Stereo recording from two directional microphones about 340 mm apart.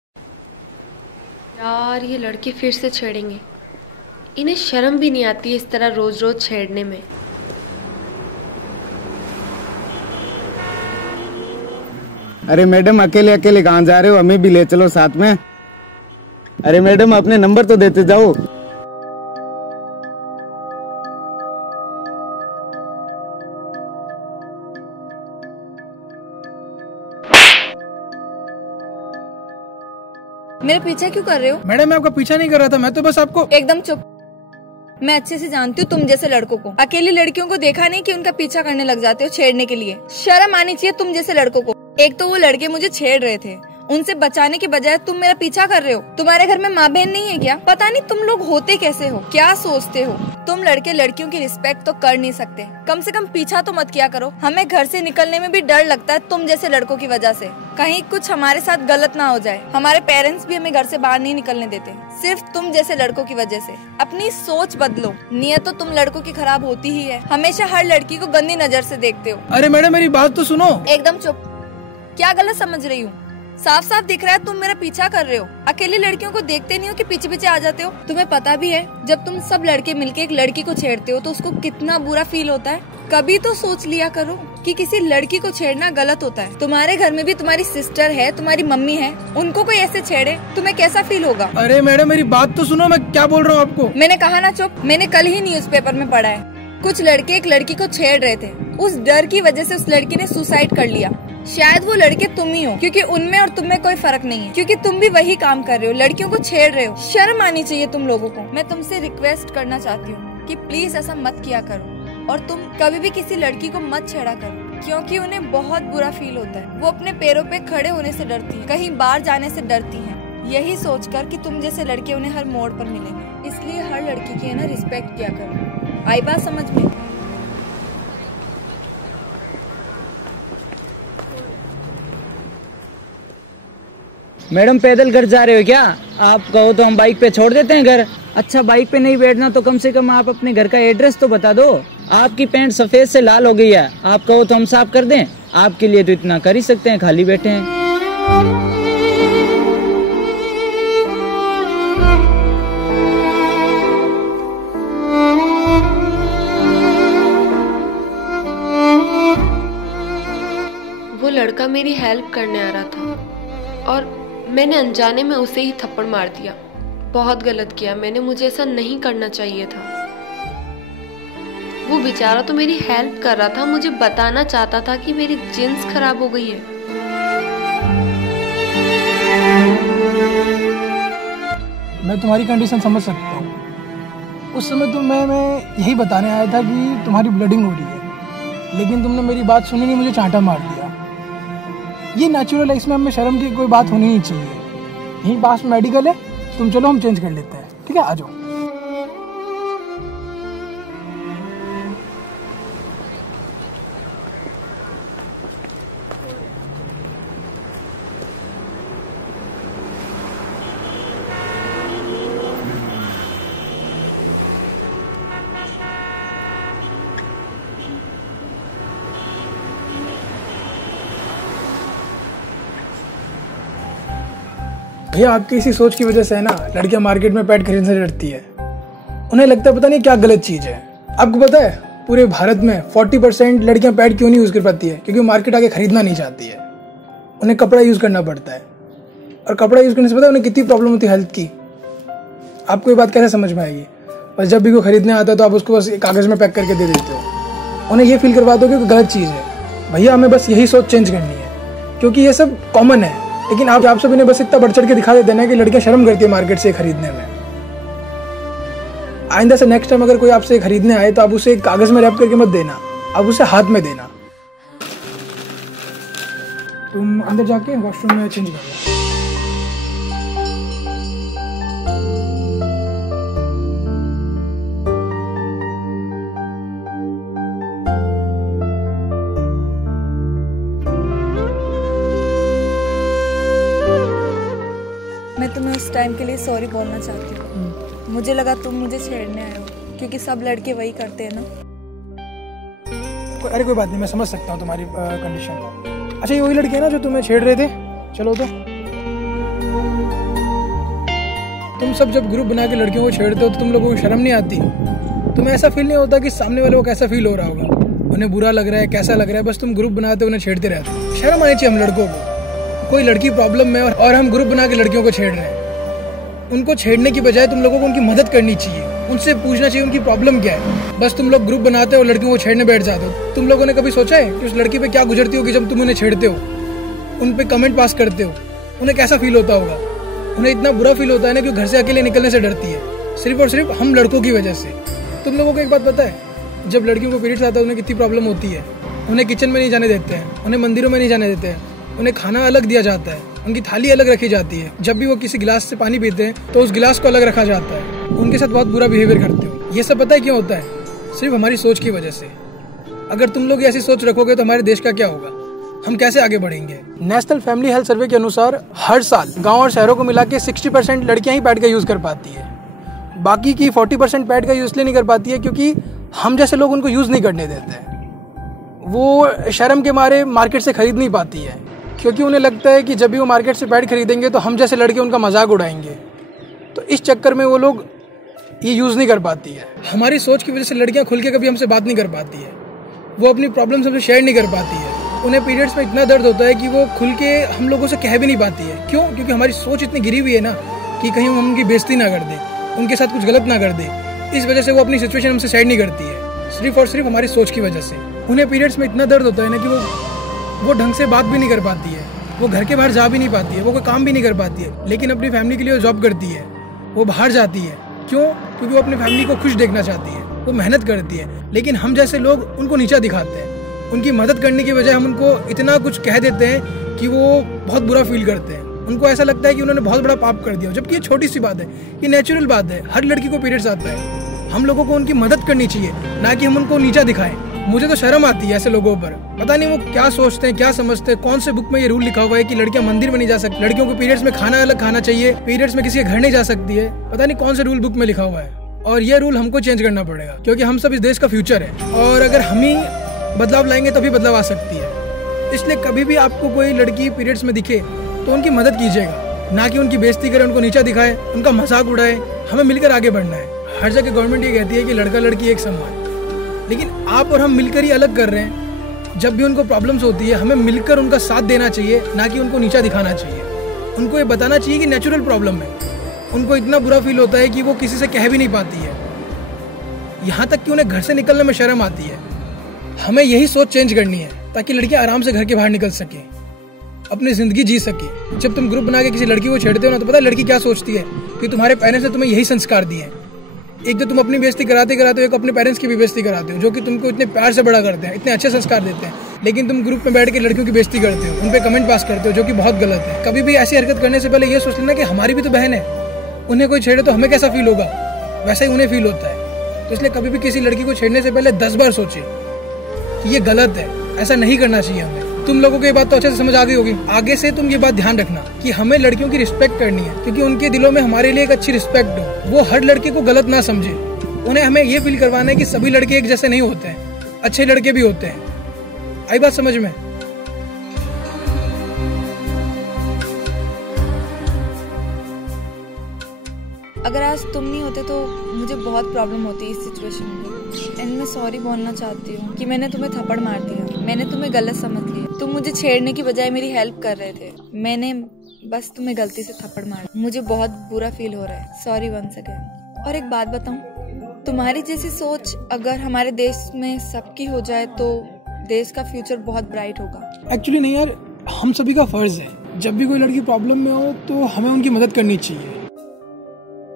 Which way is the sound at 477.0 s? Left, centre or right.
Left.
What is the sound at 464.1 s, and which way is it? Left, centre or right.
Speech, left.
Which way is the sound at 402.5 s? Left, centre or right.
Left.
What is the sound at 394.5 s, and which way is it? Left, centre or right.
Speech, left.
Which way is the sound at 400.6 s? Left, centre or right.
Left.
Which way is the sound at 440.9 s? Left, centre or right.
Left.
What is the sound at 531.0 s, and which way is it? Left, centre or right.
Speech, left.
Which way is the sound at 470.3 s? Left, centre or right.
Left.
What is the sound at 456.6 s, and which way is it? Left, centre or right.
Speech, left.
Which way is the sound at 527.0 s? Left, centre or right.
Left.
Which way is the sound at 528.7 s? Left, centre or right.
Left.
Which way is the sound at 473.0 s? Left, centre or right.
Left.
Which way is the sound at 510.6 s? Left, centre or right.
Left.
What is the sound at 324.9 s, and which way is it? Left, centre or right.
Speech, left.